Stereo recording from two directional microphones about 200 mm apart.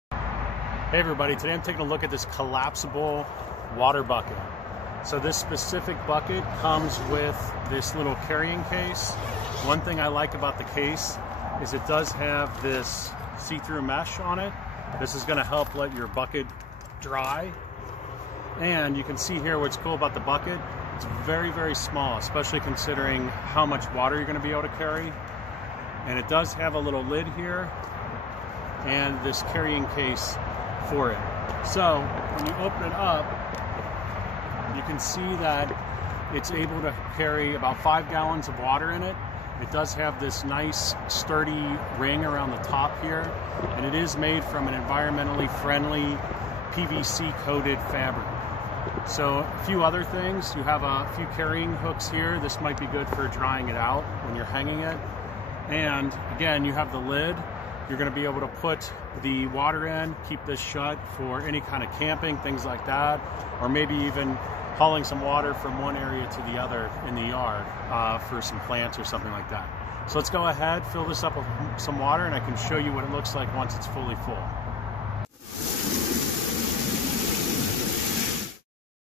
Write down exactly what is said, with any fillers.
Hey everybody, today I'm taking a look at this collapsible water bucket. So this specific bucket comes with this little carrying case. One thing I like about the case is it does have this see-through mesh on it. This is going to help let your bucket dry. And you can see here what's cool about the bucket. It's very, very small, especially considering how much water you're going to be able to carry. And it does have a little lid here and this carrying case for it. So when you open it up, you can see that it's able to carry about five gallons of water in it. It does have this nice sturdy ring around the top here, and it is made from an environmentally friendly P V C coated fabric. So a few other things, you have a few carrying hooks here. This might be good for drying it out when you're hanging it. And again, you have the lid. You're going to be able to put the water in, keep this shut for any kind of camping, things like that, or maybe even hauling some water from one area to the other in the yard uh, for some plants or something like that. So let's go ahead, fill this up with some water, and I can show you what it looks like once it's fully full.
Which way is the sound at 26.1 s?
15° left (ahead or behind).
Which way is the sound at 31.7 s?
15° left (ahead or behind).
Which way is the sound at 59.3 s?
15° left (ahead or behind).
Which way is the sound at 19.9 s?
15° left (ahead or behind).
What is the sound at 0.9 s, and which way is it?
Speech, 15° left (ahead or behind).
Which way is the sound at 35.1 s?
15° left (ahead or behind).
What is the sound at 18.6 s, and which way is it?
Speech, 15° left (ahead or behind).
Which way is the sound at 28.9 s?
15° left (ahead or behind).